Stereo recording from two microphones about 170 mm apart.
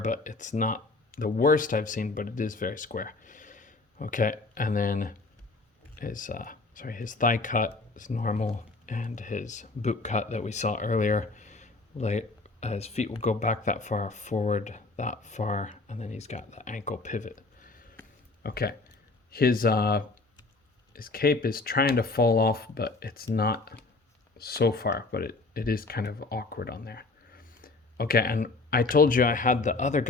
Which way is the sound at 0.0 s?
45° left (ahead or behind).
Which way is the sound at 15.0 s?
45° left (ahead or behind).